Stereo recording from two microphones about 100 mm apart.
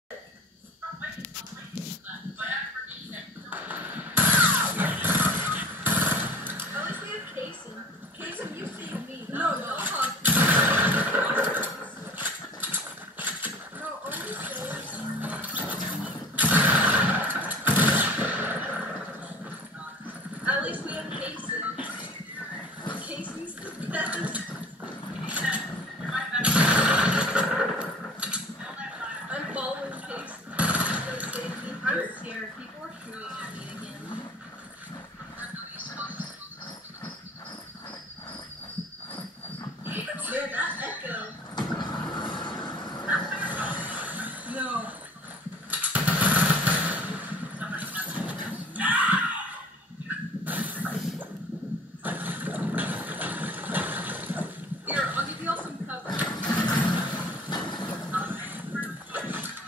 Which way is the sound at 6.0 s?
20° right (ahead or behind).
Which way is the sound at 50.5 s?
15° right (ahead or behind).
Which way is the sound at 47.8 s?
15° right (ahead or behind).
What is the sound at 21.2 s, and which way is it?
Music, 15° right (ahead or behind).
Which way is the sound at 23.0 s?
15° right (ahead or behind).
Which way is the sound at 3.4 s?
15° right (ahead or behind).